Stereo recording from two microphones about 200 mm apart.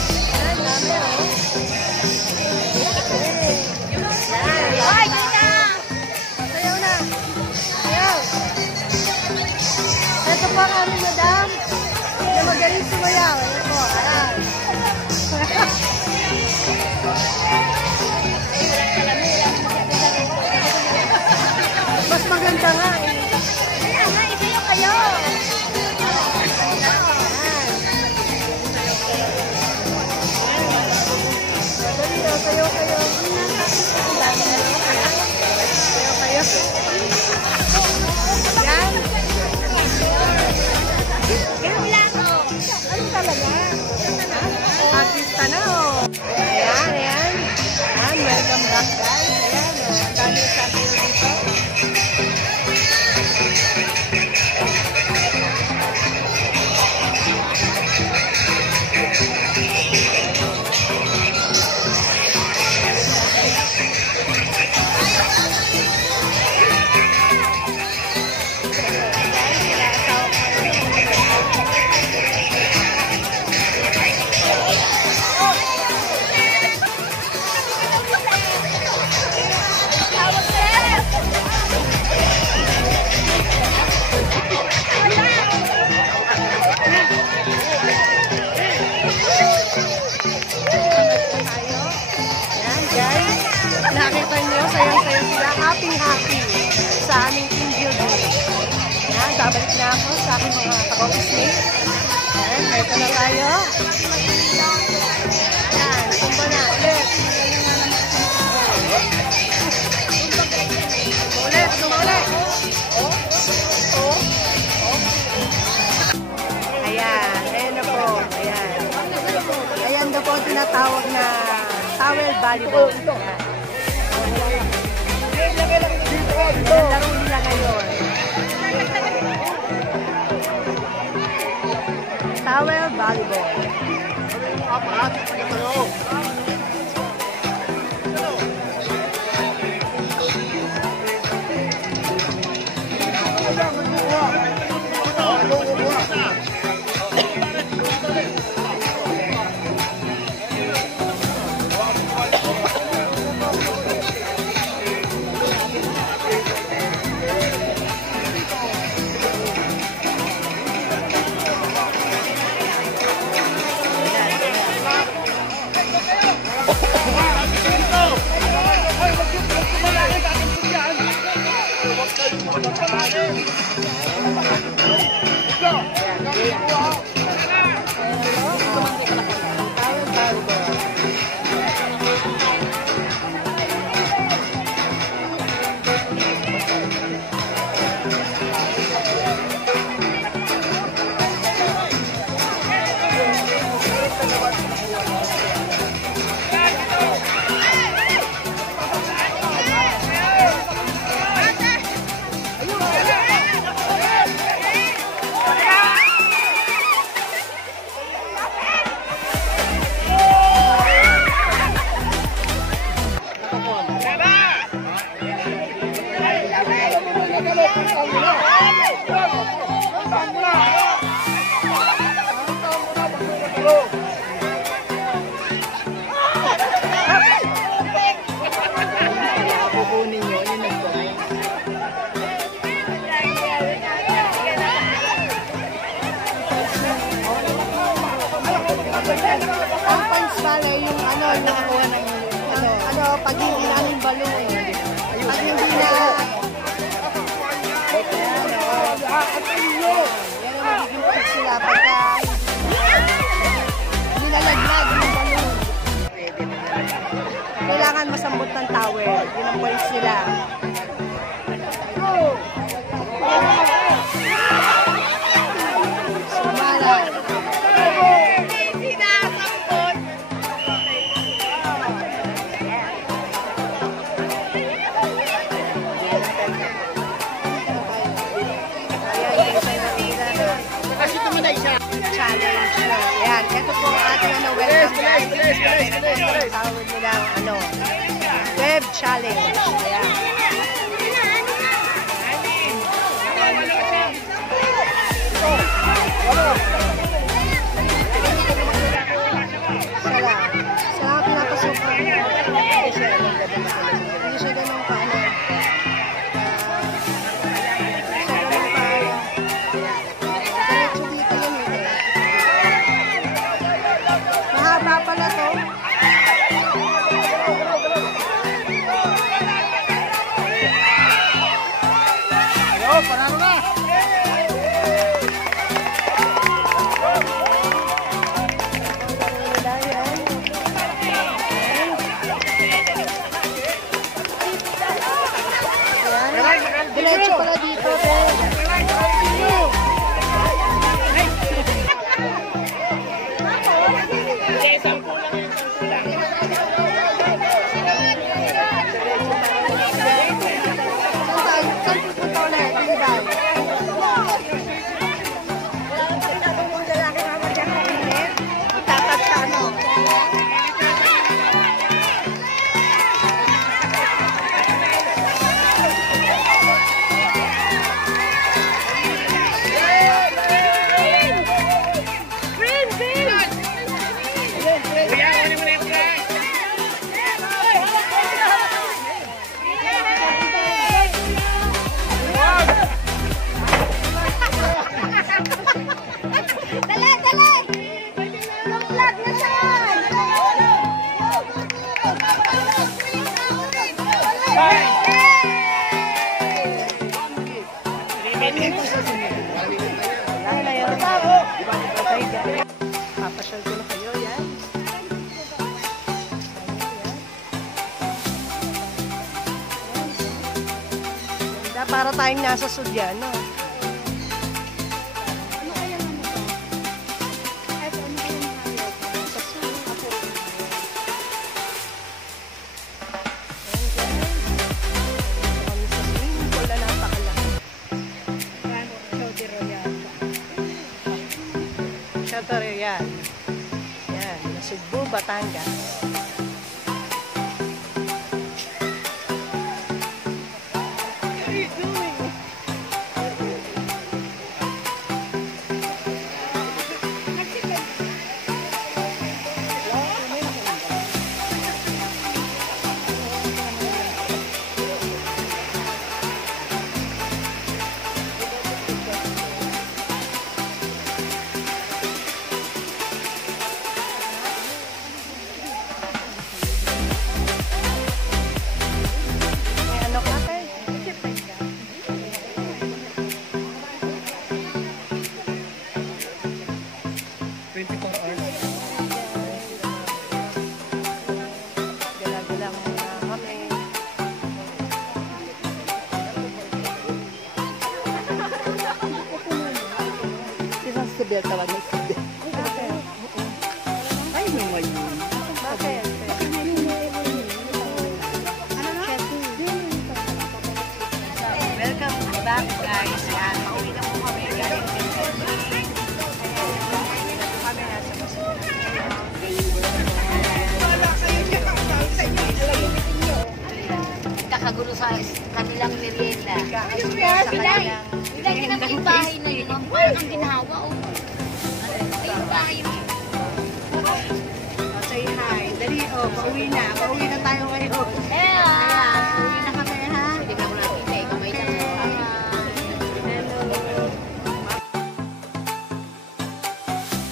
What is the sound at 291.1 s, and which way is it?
Music, 55° left (ahead or behind).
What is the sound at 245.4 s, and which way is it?
Chatter, 15° right (ahead or behind).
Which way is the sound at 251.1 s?
15° right (ahead or behind).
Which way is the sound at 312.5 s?
55° left (ahead or behind).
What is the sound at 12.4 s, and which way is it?
Music, 15° left (ahead or behind).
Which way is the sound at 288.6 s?
5° right (ahead or behind).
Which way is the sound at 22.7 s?
10° left (ahead or behind).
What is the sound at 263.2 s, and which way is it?
Crowd, 30° left (ahead or behind).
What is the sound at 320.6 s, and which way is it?
Music, 50° left (ahead or behind).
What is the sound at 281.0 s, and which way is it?
Music, 55° left (ahead or behind).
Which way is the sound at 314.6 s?
15° right (ahead or behind).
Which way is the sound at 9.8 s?
20° left (ahead or behind).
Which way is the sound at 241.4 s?
35° right (ahead or behind).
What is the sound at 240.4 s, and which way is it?
Music, 20° right (ahead or behind).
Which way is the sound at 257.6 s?
15° right (ahead or behind).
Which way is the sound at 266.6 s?
20° right (ahead or behind).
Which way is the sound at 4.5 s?
10° right (ahead or behind).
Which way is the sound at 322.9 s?
15° right (ahead or behind).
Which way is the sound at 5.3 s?
45° right (ahead or behind).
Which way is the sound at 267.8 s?
5° right (ahead or behind).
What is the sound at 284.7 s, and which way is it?
Speech, 55° left (ahead or behind).